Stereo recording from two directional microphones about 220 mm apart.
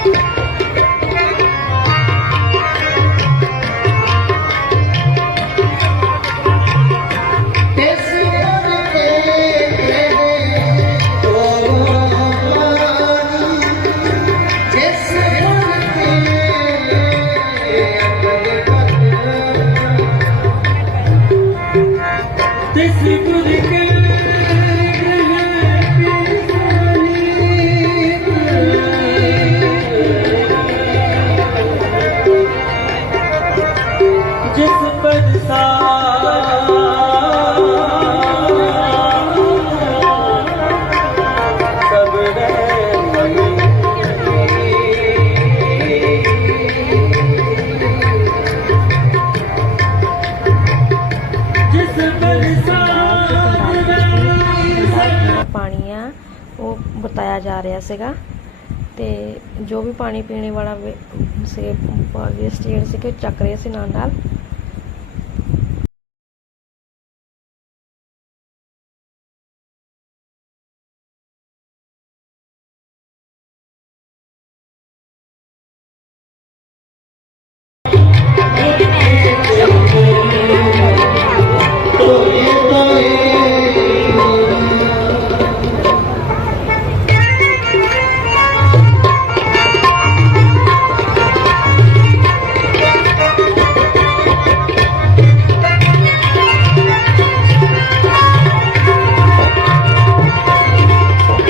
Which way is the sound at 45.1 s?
30° right (ahead or behind).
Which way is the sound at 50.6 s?
50° right (ahead or behind).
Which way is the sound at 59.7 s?
5° left (ahead or behind).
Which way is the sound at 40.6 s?
5° left (ahead or behind).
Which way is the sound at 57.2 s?
10° left (ahead or behind).